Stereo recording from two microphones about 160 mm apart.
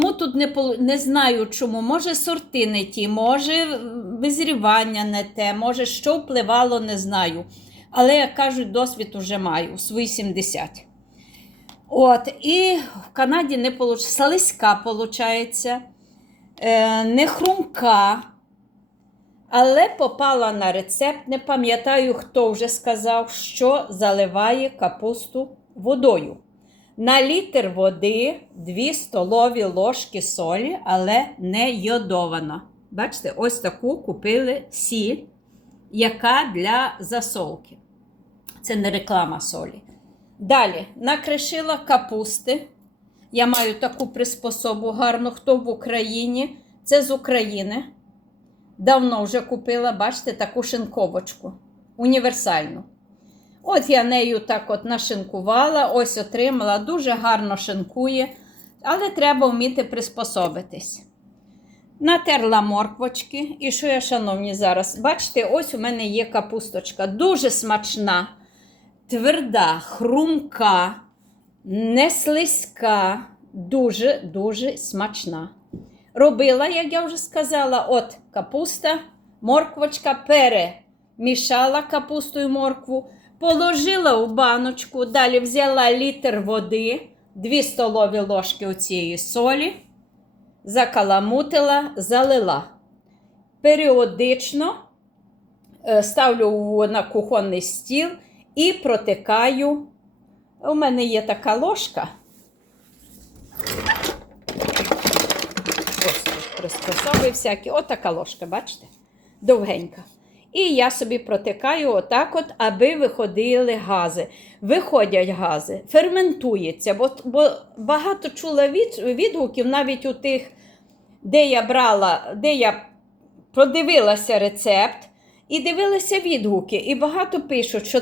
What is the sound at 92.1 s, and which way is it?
A woman's voice, 30° left (ahead or behind).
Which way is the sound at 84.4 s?
35° left (ahead or behind).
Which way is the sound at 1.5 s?
5° left (ahead or behind).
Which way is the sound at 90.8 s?
5° left (ahead or behind).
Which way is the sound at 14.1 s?
25° left (ahead or behind).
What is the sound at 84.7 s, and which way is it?
A woman's voice, 5° left (ahead or behind).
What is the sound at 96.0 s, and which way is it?
Speech, centre (ahead or behind).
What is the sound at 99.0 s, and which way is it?
Speech, 5° left (ahead or behind).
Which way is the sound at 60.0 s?
5° left (ahead or behind).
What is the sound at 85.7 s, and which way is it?
A woman's voice, 30° left (ahead or behind).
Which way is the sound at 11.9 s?
30° left (ahead or behind).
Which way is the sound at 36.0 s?
Centre (ahead or behind).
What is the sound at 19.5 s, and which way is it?
Speech, 30° left (ahead or behind).